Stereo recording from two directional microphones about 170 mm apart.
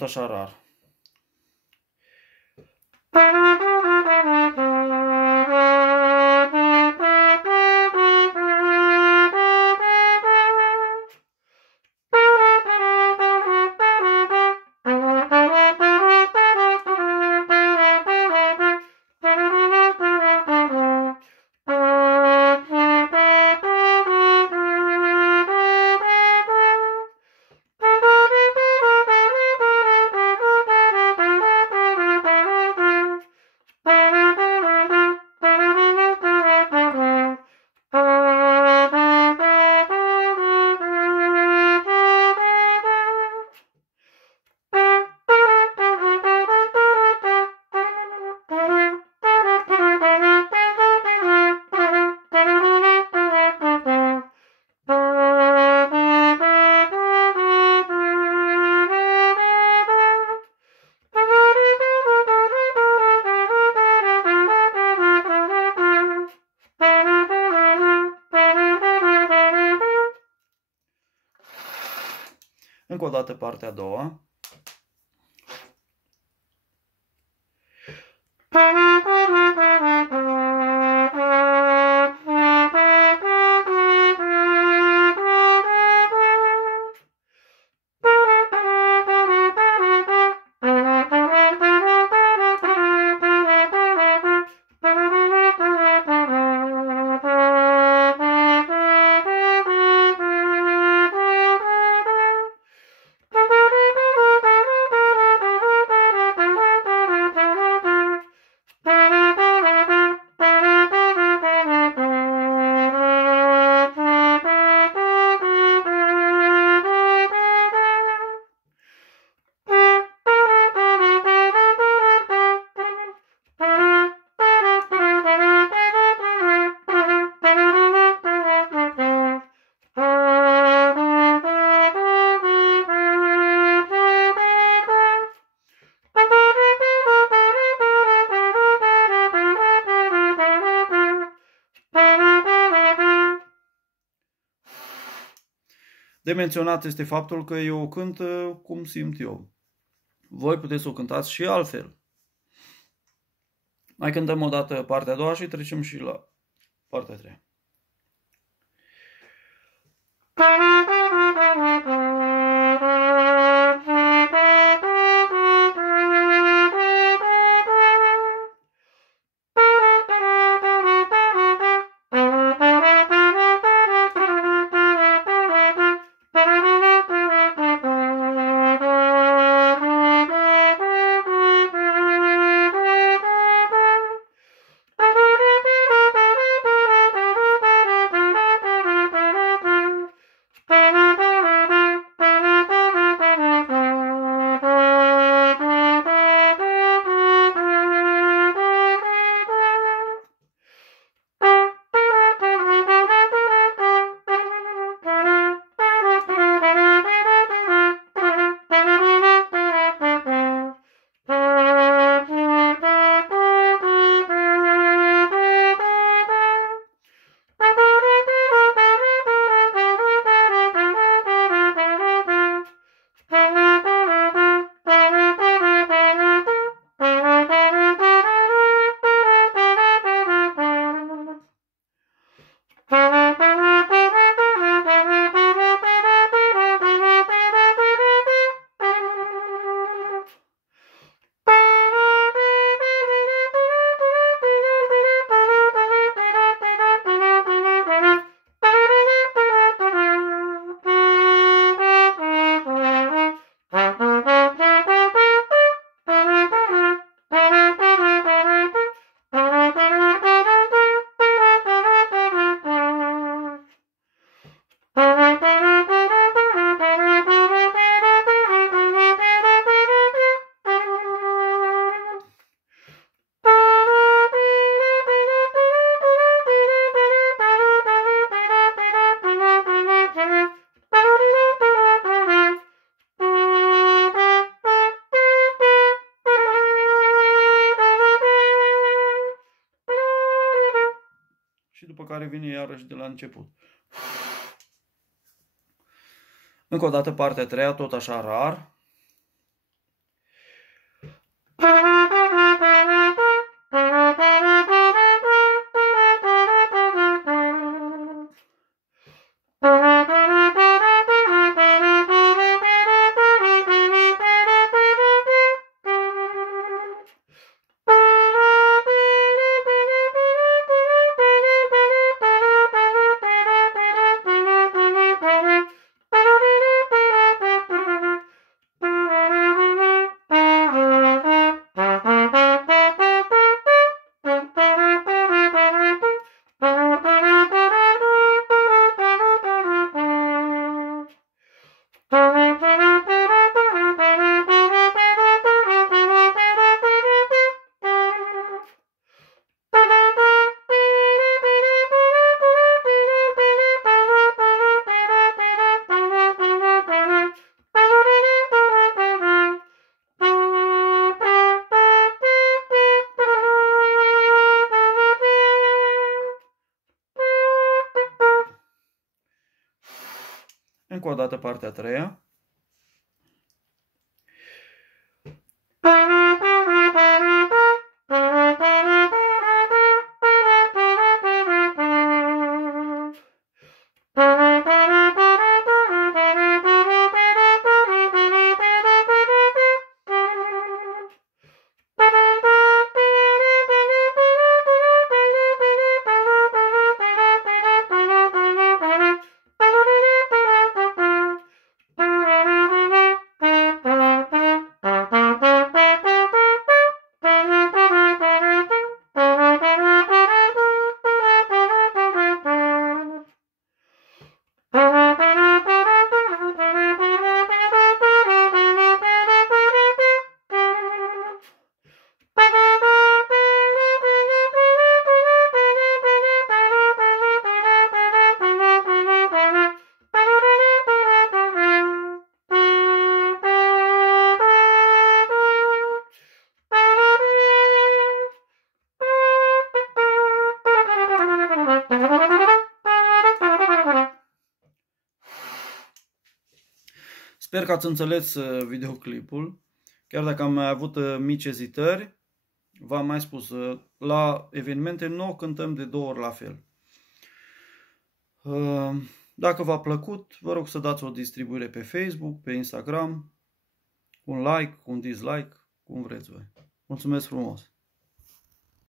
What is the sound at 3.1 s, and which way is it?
Trumpet, 30° right (ahead or behind).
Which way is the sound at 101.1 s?
35° right (ahead or behind).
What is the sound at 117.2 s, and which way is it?
Trumpet, 35° right (ahead or behind).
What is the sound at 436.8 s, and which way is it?
Trumpet, 35° right (ahead or behind).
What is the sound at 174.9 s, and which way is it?
Trumpet, 35° right (ahead or behind).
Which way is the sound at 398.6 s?
35° right (ahead or behind).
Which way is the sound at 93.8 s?
35° right (ahead or behind).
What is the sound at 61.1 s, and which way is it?
Trumpet, 30° right (ahead or behind).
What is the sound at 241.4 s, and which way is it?
Trumpet, 30° right (ahead or behind).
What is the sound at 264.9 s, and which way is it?
Trumpet, 35° right (ahead or behind).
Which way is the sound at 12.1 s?
35° right (ahead or behind).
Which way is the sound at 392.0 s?
35° right (ahead or behind).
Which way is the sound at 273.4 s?
30° right (ahead or behind).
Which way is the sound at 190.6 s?
35° right (ahead or behind).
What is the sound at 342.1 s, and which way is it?
Trumpet, 30° right (ahead or behind).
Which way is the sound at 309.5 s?
35° right (ahead or behind).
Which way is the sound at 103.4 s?
35° right (ahead or behind).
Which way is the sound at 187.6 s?
35° right (ahead or behind).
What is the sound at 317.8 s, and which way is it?
Trumpet, 30° right (ahead or behind).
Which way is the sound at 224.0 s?
35° right (ahead or behind).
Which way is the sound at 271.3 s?
30° right (ahead or behind).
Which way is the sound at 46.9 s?
35° right (ahead or behind).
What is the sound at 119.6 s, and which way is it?
Trumpet, 30° right (ahead or behind).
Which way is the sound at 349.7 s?
35° right (ahead or behind).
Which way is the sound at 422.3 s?
30° right (ahead or behind).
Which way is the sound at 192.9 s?
35° right (ahead or behind).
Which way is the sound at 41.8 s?
35° right (ahead or behind).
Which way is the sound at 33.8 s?
35° right (ahead or behind).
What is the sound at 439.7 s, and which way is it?
Trumpet, 35° right (ahead or behind).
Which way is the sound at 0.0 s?
10° left (ahead or behind).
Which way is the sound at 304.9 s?
35° right (ahead or behind).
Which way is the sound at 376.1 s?
30° right (ahead or behind).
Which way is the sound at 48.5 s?
35° right (ahead or behind).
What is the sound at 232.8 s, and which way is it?
Trumpet, 30° right (ahead or behind).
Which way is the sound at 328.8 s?
35° right (ahead or behind).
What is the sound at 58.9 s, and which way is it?
Trumpet, 35° right (ahead or behind).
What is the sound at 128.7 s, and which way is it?
Brass instrument, 35° right (ahead or behind).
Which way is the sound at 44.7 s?
35° right (ahead or behind).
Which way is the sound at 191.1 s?
35° right (ahead or behind).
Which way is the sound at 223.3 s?
35° right (ahead or behind).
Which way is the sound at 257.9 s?
35° right (ahead or behind).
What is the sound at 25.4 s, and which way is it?
Trumpet, 35° right (ahead or behind).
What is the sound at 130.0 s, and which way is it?
Trumpet, 30° right (ahead or behind).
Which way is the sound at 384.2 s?
35° right (ahead or behind).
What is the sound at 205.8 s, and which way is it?
Trumpet, 30° right (ahead or behind).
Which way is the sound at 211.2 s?
35° right (ahead or behind).